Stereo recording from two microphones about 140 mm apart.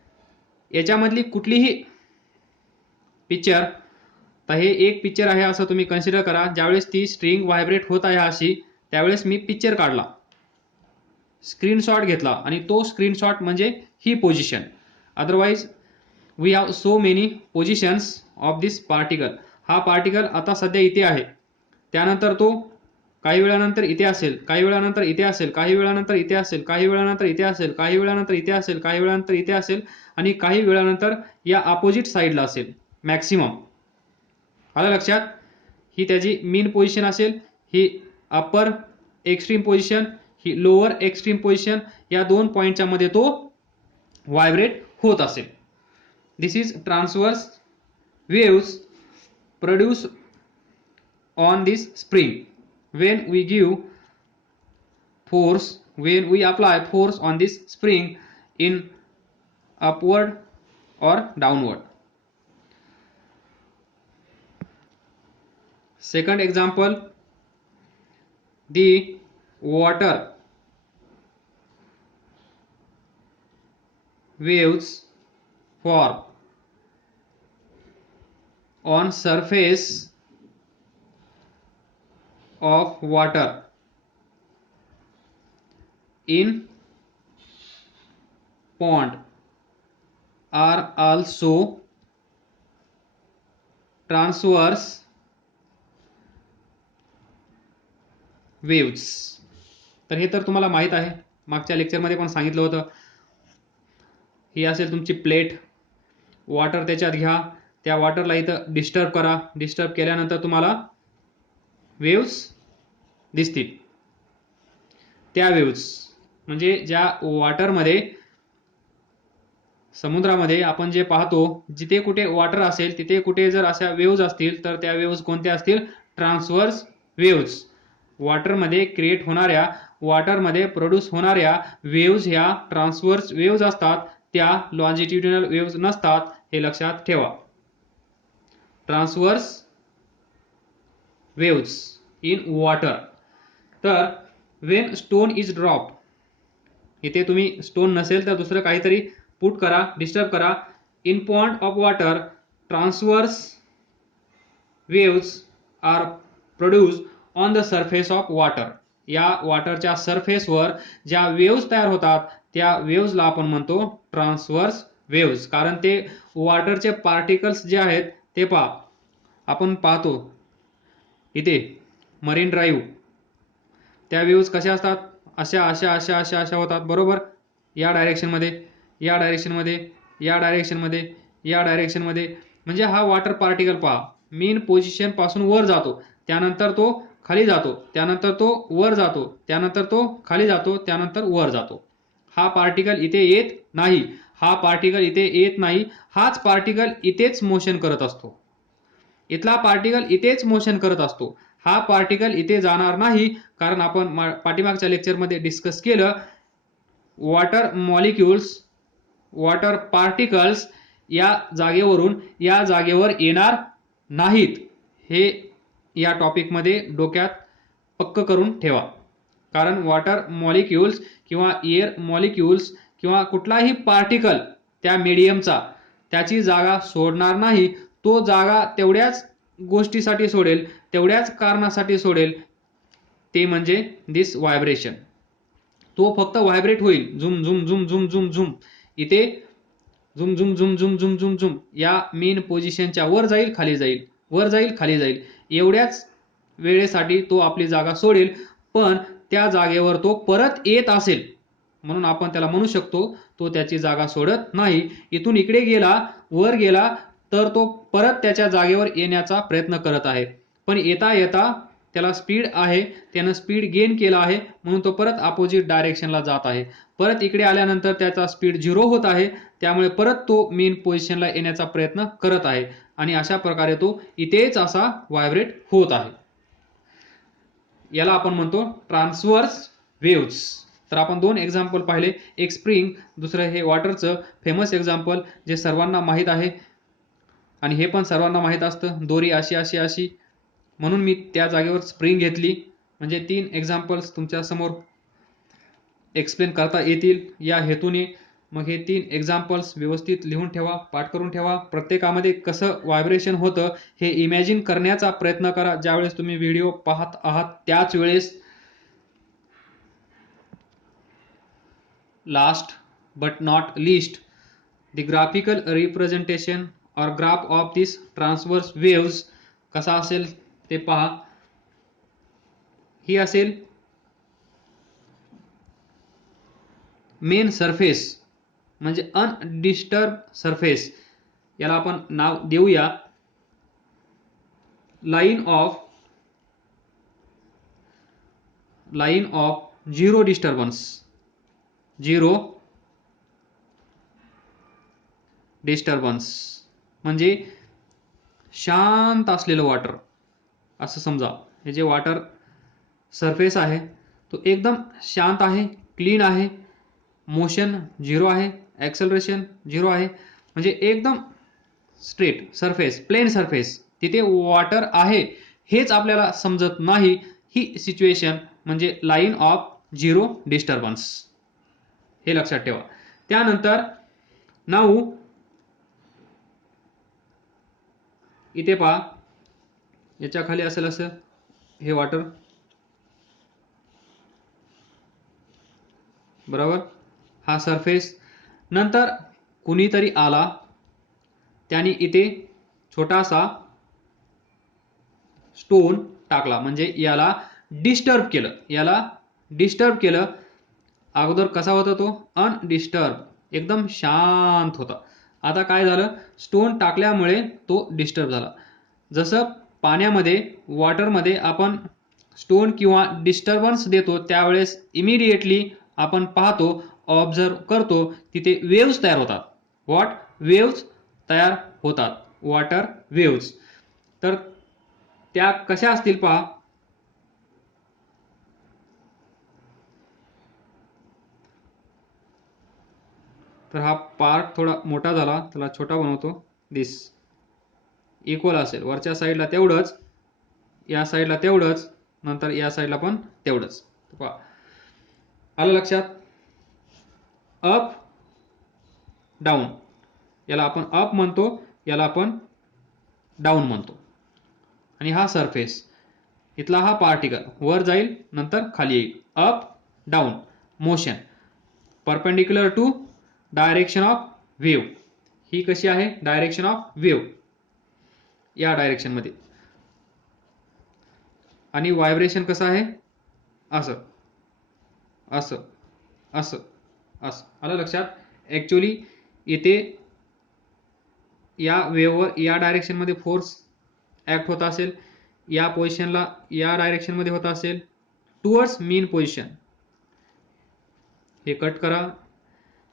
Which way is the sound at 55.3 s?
90° left.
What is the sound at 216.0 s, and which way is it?
Speech, 90° left.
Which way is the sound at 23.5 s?
75° left (ahead or behind).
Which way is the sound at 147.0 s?
65° left (ahead or behind).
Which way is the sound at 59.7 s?
90° left.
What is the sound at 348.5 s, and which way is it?
Speech, 90° left.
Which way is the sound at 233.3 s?
80° left.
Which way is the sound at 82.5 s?
90° left.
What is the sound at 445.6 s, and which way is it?
A man's voice, 60° left (ahead or behind).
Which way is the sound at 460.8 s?
70° left (ahead or behind).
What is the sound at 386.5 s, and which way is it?
Speech, 90° left.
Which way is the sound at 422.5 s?
90° left.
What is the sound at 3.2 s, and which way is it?
Speech, 90° left.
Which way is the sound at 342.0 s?
90° left.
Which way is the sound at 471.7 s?
85° left.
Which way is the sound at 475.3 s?
85° left.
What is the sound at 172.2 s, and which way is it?
Speech, 85° left.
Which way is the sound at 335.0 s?
90° left.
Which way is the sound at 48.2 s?
90° left.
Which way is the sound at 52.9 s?
90° left.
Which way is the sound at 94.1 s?
80° left.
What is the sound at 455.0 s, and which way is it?
Speech, 70° left (ahead or behind).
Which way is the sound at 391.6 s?
90° left.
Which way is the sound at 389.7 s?
90° left.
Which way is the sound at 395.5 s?
90° left.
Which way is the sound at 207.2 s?
80° left.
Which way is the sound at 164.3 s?
75° left (ahead or behind).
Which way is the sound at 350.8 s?
90° left.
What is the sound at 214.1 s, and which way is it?
Speech, 75° left (ahead or behind).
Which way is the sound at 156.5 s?
85° left.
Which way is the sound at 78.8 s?
90° left.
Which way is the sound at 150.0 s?
85° left.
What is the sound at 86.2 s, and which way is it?
Speech, 90° left.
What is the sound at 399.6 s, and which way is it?
Speech, 90° left.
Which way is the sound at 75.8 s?
90° left.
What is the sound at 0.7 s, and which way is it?
Speech, 85° left.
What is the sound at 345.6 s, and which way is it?
Speech, 90° left.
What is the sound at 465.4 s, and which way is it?
Speech, 90° left.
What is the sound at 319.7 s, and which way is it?
Speech, 65° left (ahead or behind).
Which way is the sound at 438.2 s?
90° left.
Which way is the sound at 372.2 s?
90° left.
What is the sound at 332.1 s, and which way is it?
Speech, 90° left.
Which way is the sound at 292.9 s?
60° left (ahead or behind).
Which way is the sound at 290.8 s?
80° left.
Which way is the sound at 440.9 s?
85° left.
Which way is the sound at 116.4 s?
70° left (ahead or behind).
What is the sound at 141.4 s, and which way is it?
Speech, 85° left.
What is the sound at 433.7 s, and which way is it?
Speech, 90° left.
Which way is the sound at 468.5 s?
90° left.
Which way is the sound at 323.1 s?
90° left.